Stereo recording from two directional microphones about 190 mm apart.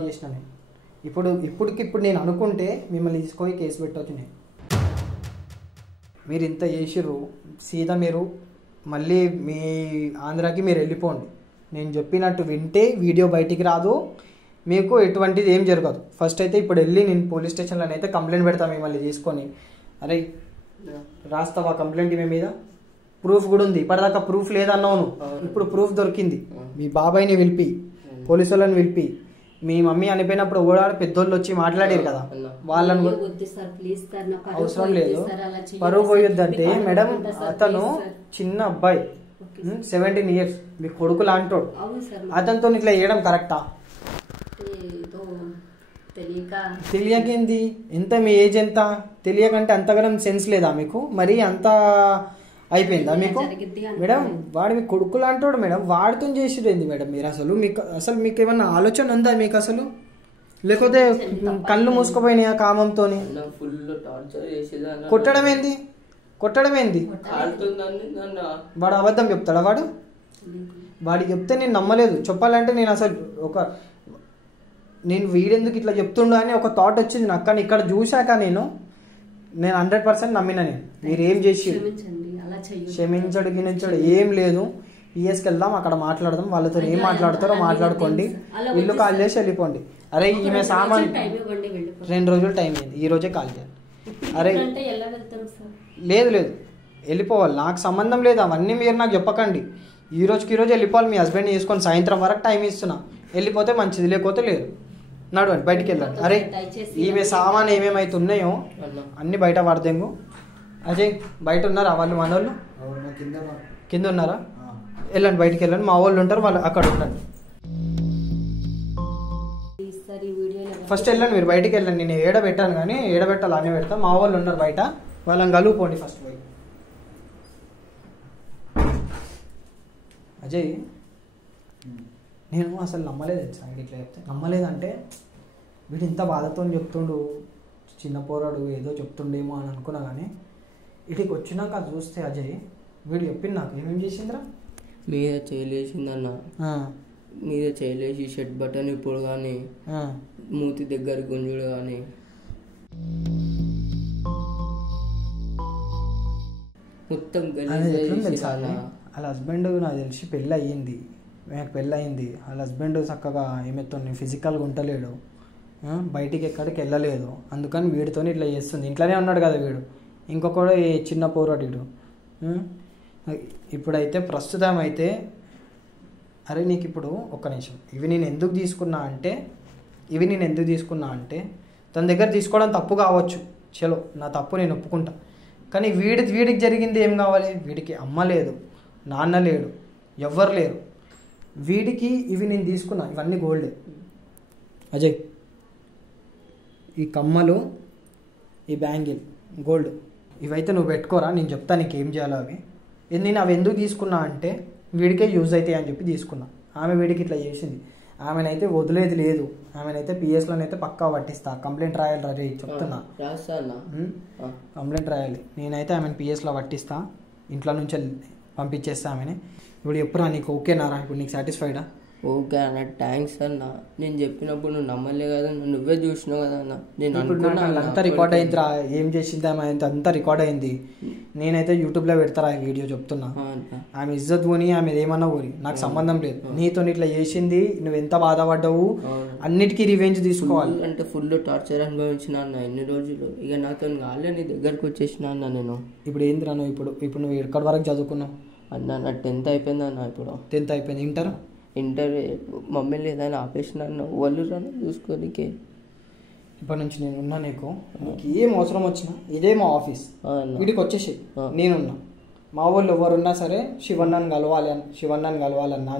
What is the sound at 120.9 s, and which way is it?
A woman's voice, 5° left (ahead or behind).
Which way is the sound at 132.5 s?
10° left (ahead or behind).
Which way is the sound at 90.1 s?
Centre (ahead or behind).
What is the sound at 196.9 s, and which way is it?
Speech, 55° right (ahead or behind).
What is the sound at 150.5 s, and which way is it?
Speech, 45° right (ahead or behind).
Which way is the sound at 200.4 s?
5° right (ahead or behind).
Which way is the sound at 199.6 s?
15° right (ahead or behind).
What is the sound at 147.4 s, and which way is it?
Speech, 50° right (ahead or behind).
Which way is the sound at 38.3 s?
10° right (ahead or behind).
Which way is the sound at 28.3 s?
10° left (ahead or behind).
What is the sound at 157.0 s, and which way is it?
A man's voice, 45° right (ahead or behind).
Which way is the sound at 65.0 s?
20° left (ahead or behind).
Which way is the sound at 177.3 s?
Centre (ahead or behind).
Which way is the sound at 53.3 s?
55° right (ahead or behind).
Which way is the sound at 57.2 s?
50° right (ahead or behind).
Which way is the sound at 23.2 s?
15° right (ahead or behind).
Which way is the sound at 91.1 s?
55° right (ahead or behind).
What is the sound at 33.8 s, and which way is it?
A woman's voice, 40° right (ahead or behind).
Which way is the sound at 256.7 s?
5° left (ahead or behind).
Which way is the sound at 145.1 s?
60° right (ahead or behind).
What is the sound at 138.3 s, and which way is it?
Speech, 15° right (ahead or behind).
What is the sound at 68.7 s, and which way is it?
Speech, 20° left (ahead or behind).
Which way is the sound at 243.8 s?
60° right (ahead or behind).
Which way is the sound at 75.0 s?
20° left (ahead or behind).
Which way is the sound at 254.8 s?
20° left (ahead or behind).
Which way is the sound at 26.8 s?
25° left (ahead or behind).